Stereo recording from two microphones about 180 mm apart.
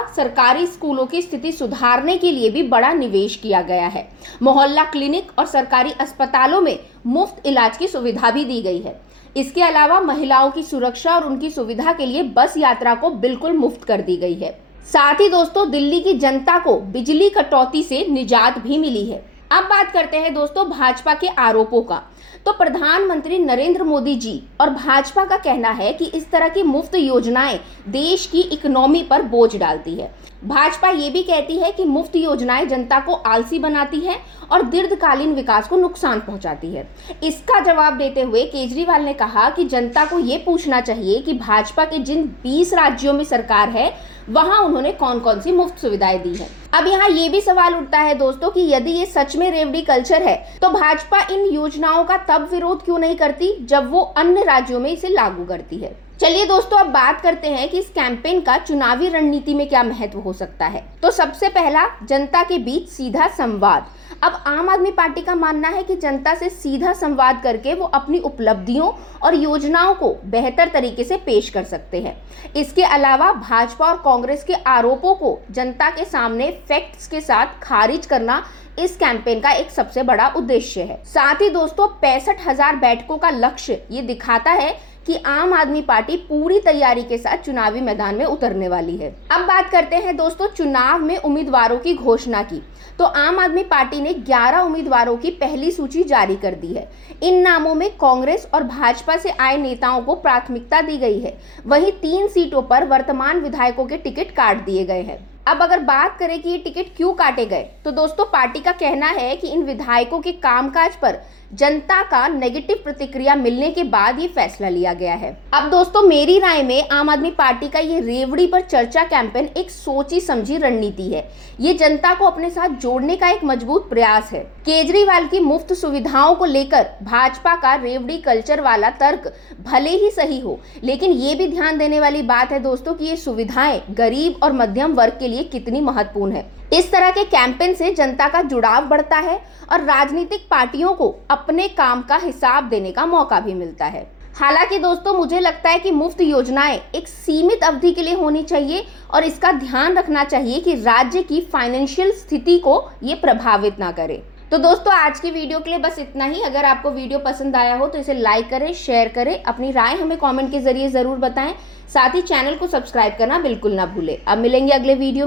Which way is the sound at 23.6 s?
25° left (ahead or behind).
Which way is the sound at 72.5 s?
25° left (ahead or behind).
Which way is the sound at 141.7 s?
20° left (ahead or behind).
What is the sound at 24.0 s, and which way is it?
A woman's voice, 45° left (ahead or behind).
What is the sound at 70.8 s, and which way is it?
A woman's voice, 25° left (ahead or behind).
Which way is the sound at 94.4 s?
20° left (ahead or behind).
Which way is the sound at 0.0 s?
25° left (ahead or behind).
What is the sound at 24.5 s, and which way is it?
A woman's voice, 25° left (ahead or behind).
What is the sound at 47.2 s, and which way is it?
Speech, 25° left (ahead or behind).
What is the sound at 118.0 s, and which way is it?
A woman's voice, 25° left (ahead or behind).